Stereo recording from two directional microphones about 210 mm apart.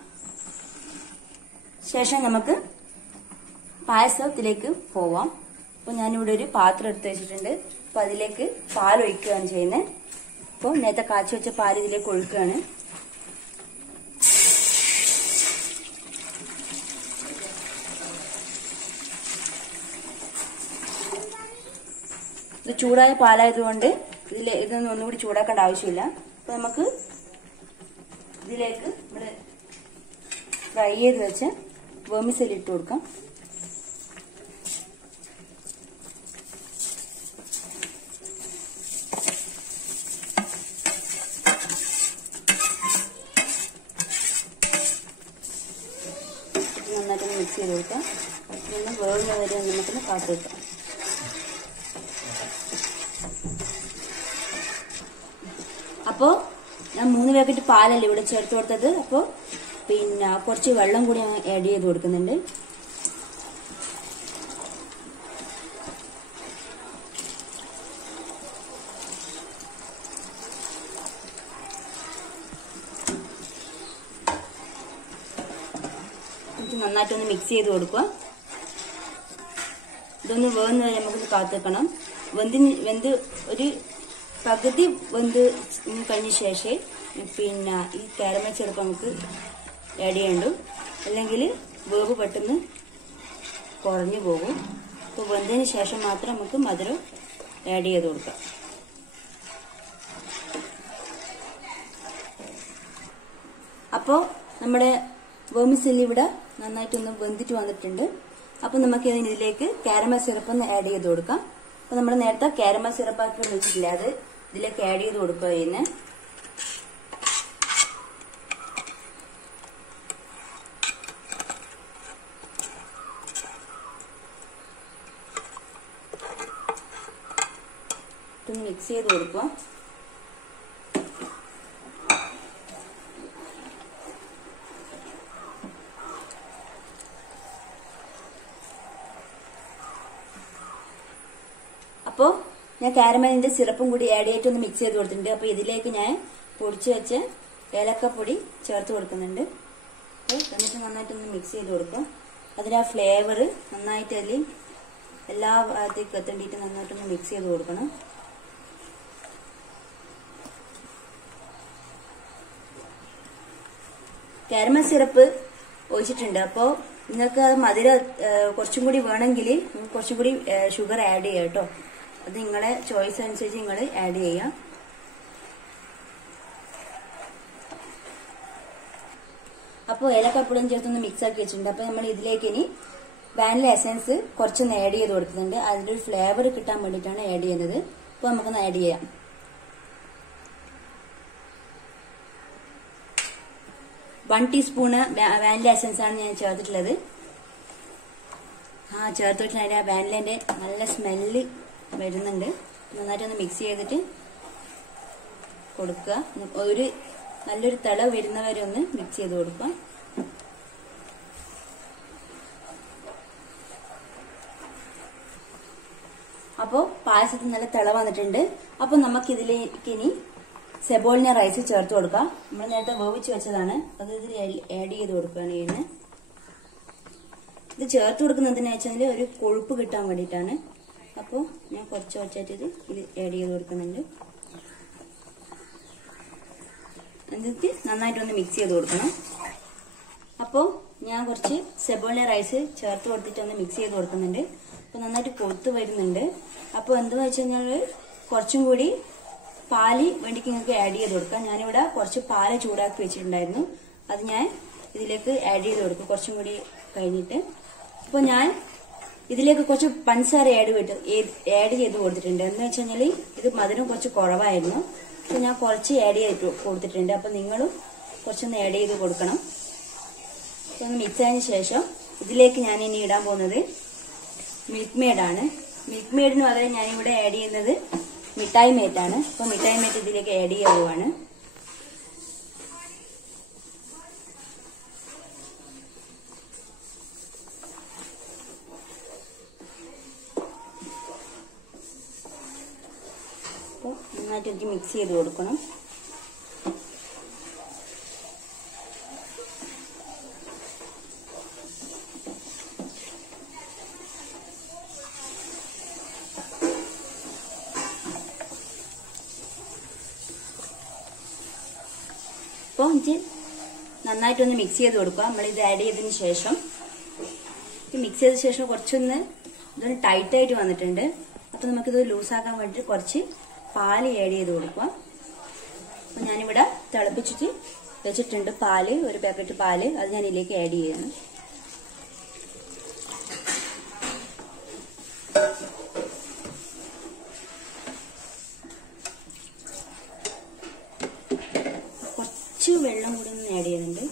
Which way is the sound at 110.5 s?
15° left (ahead or behind).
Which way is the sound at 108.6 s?
30° left (ahead or behind).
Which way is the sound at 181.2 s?
20° left (ahead or behind).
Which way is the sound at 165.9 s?
40° left (ahead or behind).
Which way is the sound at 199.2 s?
35° left (ahead or behind).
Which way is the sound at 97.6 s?
30° left (ahead or behind).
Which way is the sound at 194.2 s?
25° left (ahead or behind).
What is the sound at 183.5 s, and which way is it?
A woman's voice, 15° left (ahead or behind).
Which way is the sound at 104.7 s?
25° left (ahead or behind).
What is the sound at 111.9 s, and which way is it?
A woman's voice, centre (ahead or behind).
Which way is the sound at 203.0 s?
30° left (ahead or behind).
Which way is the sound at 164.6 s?
55° left (ahead or behind).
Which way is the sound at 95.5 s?
35° left (ahead or behind).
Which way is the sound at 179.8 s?
20° left (ahead or behind).